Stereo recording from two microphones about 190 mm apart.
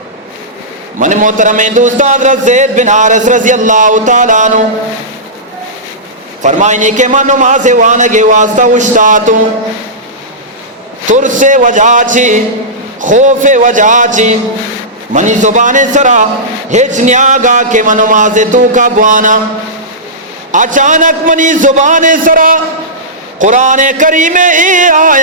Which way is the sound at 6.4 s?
40° right (ahead or behind).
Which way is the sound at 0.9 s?
40° right (ahead or behind).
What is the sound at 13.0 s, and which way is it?
A man's voice, 40° right (ahead or behind).